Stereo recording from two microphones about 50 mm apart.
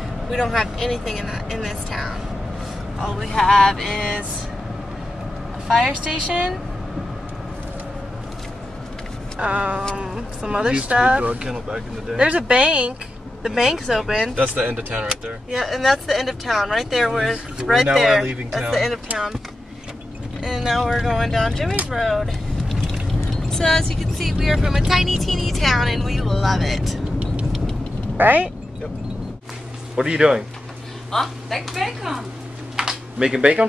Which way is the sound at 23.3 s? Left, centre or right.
Centre.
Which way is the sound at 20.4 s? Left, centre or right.
Centre.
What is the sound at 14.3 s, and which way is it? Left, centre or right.
Speech, right.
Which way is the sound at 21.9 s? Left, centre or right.
Centre.